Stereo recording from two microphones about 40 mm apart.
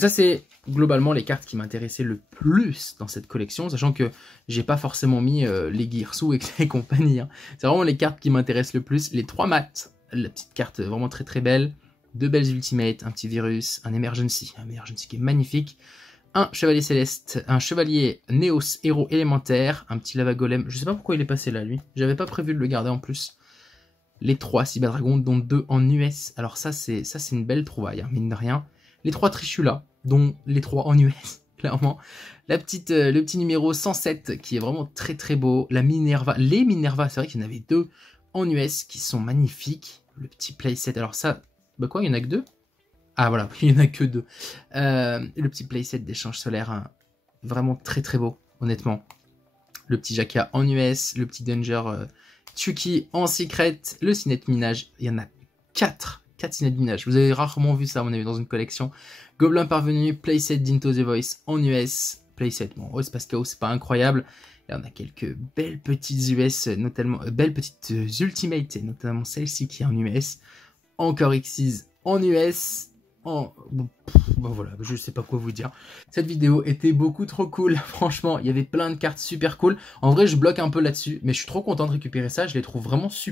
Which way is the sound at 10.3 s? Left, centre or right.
Centre.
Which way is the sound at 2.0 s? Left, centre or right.
Centre.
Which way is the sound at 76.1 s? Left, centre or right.
Left.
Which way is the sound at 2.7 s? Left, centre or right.
Centre.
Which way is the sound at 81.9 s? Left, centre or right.
Left.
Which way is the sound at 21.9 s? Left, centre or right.
Centre.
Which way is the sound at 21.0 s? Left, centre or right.
Left.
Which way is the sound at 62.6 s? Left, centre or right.
Centre.